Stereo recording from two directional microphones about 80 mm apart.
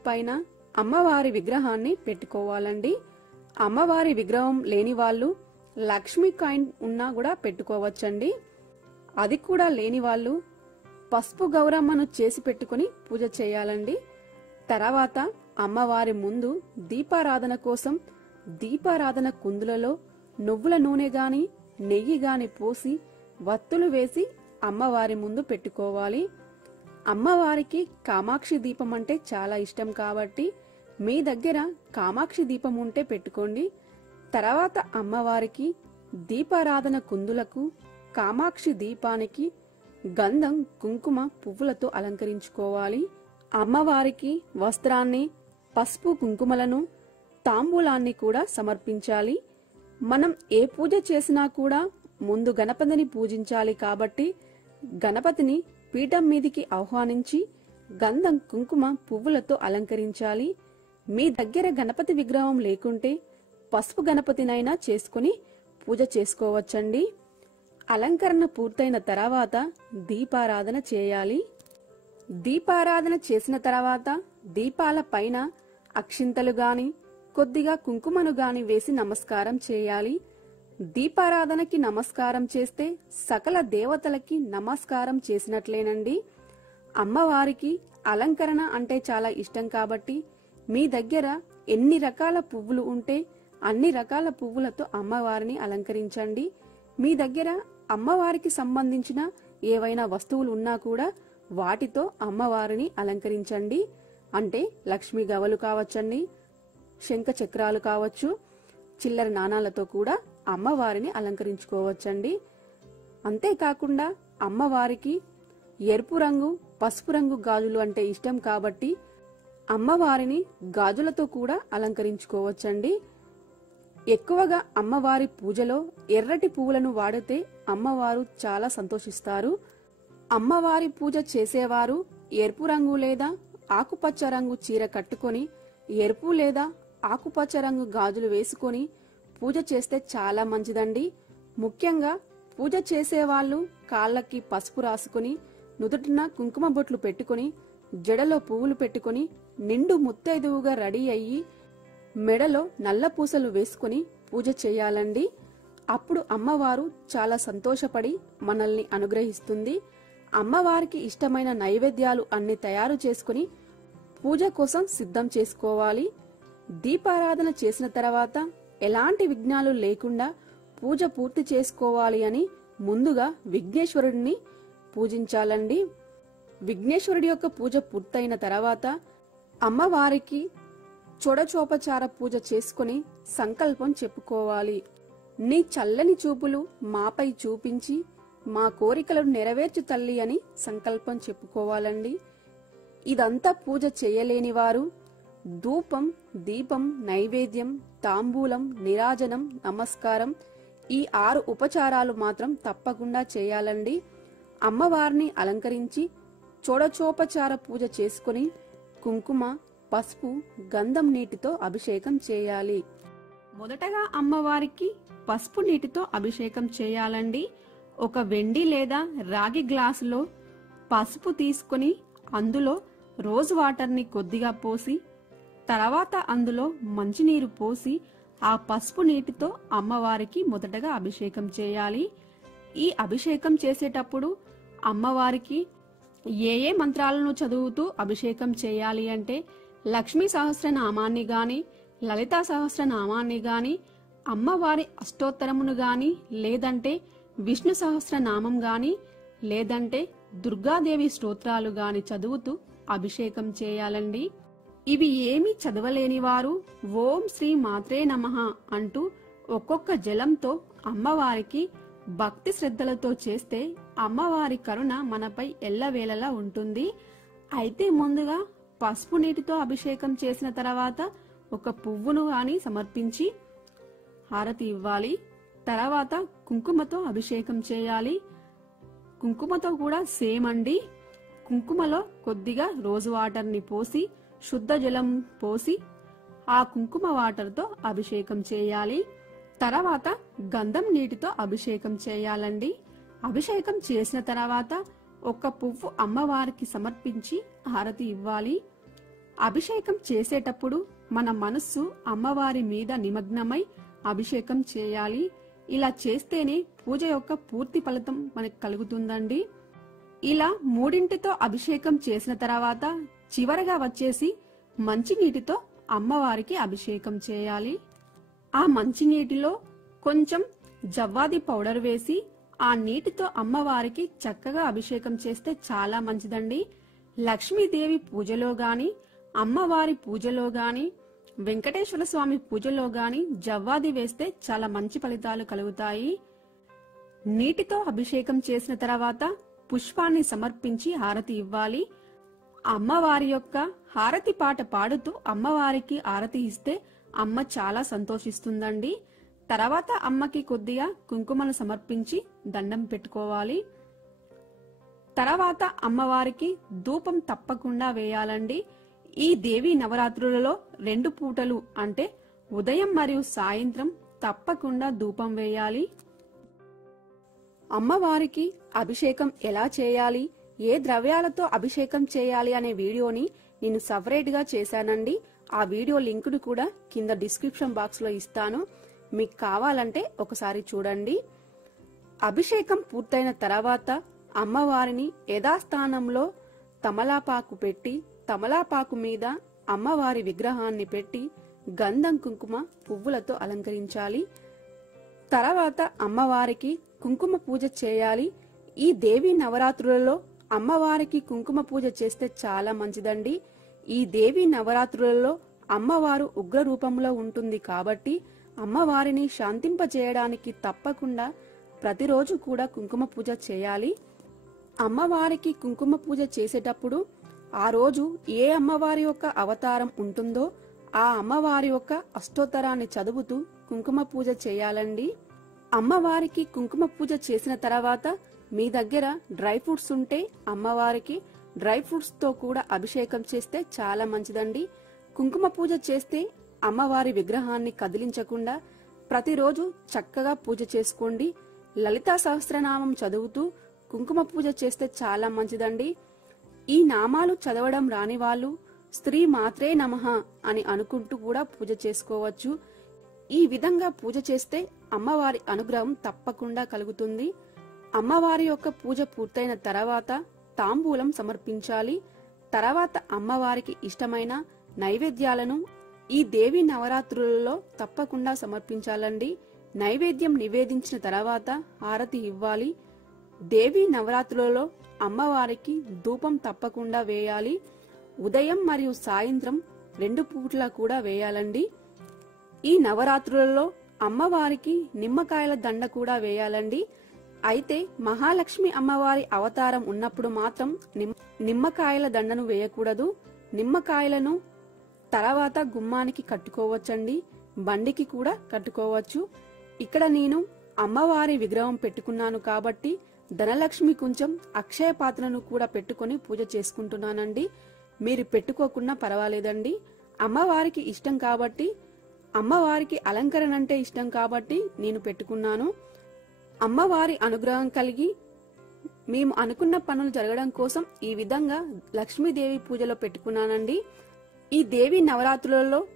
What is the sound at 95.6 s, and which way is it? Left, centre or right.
A woman's voice, right.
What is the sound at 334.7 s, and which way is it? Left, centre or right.
A woman's voice, right.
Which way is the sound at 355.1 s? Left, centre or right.
Right.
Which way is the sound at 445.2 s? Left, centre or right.
Right.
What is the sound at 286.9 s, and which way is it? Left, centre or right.
A woman's voice, right.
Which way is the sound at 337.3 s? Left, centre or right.
Right.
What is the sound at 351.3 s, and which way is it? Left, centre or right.
A woman's voice, right.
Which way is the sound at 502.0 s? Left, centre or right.
Right.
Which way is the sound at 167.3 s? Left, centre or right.
Right.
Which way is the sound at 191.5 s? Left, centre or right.
Right.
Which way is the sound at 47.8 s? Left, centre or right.
Right.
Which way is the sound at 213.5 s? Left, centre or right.
Right.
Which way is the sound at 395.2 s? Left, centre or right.
Right.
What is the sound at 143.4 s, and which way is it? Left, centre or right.
A woman's voice, right.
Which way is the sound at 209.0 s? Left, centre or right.
Right.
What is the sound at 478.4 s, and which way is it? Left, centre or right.
A woman's voice, right.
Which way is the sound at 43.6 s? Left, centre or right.
Right.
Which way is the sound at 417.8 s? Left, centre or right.
Right.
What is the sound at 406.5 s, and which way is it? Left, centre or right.
Speech, right.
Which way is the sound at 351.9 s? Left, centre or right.
Right.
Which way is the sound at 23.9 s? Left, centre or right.
Right.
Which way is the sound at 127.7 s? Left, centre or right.
Right.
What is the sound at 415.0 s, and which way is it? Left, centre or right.
A woman's voice, right.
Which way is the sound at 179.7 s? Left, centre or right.
Right.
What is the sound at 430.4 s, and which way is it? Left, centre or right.
A woman's voice, right.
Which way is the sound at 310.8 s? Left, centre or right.
Right.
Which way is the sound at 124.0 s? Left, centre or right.
Right.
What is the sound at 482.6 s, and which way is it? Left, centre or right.
A woman's voice, right.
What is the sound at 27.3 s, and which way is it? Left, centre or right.
A woman's voice, right.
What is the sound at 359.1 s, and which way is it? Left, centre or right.
A woman's voice, right.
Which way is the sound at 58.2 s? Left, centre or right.
Right.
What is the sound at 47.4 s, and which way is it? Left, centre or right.
A woman's voice, right.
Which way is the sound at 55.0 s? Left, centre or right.
Right.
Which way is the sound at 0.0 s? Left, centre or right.
Right.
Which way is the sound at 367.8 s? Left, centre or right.
Right.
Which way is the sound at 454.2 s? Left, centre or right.
Right.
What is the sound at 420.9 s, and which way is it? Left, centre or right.
A woman's voice, right.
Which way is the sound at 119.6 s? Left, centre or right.
Right.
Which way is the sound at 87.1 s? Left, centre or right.
Right.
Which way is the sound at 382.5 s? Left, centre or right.
Right.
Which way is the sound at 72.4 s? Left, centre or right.
Right.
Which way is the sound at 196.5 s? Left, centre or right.
Right.